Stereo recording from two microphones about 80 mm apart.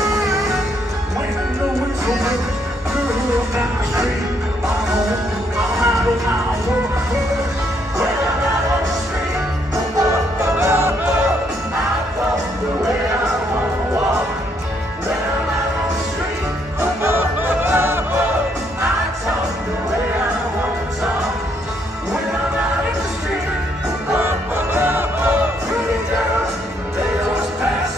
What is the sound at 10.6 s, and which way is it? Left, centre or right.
Music, right.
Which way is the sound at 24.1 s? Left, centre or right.
Right.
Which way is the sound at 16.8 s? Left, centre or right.
Right.